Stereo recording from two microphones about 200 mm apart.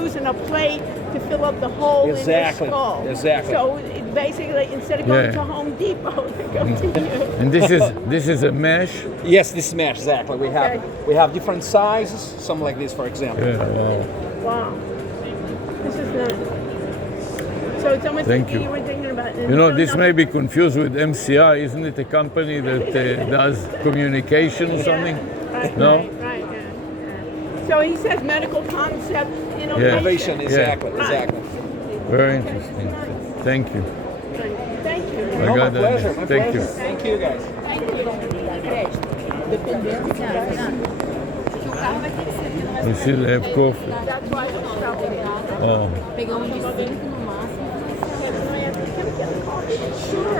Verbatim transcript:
using a plate to fill up the hole exactly. in the skull. Exactly. So basically, instead of going yeah. to Home Depot, they go to you. And this is this is a mesh. Yes, this mesh exactly. We have okay. we have different sizes. Some like this, for example. Yeah, wow. Wow. This is nice. So it's almost Thank like you. you were thinking about. You know, this may be confused with M C I, isn't it? A company that uh, does communication or yeah. something? Right, no. Right, right, yeah, yeah. So he says medical concept innovation. Yeah. Innovation, exactly, yeah. exactly. Very interesting. Nice. Thank you. Thank you. I no, got my pleasure. My Thank pleasure. you. Thank you, guys. Thank you. We still have coffee. Oh. Sure.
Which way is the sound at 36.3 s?
70° left (ahead or behind).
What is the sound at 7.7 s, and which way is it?
Speech, 65° left (ahead or behind).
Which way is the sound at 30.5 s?
55° left (ahead or behind).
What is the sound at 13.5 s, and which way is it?
Speech, 75° left (ahead or behind).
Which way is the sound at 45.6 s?
65° left (ahead or behind).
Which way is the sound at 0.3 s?
30° left (ahead or behind).